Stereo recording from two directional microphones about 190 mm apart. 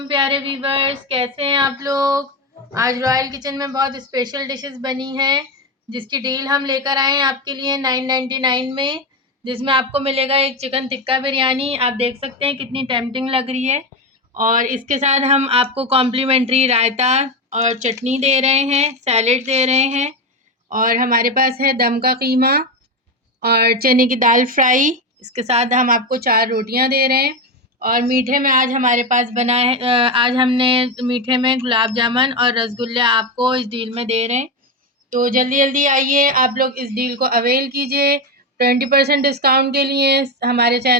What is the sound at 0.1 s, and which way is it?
A woman's voice, 25° right (ahead or behind).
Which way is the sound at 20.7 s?
45° right (ahead or behind).